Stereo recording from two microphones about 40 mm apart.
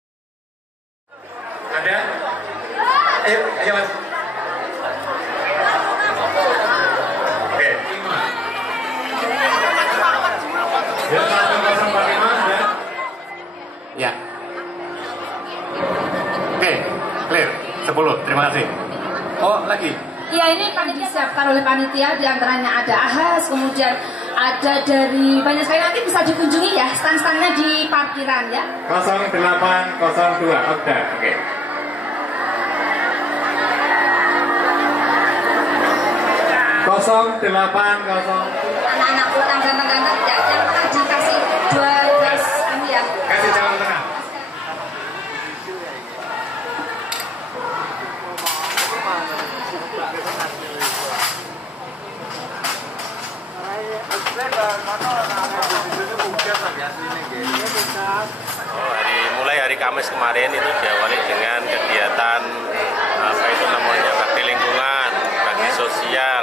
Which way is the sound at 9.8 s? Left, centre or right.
Centre.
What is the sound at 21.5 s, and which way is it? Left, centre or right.
A woman's voice, right.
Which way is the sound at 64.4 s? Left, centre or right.
Right.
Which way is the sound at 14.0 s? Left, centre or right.
Right.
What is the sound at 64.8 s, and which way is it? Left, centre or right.
Chatter, centre.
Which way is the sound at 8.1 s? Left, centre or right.
Centre.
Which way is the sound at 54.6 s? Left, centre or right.
Centre.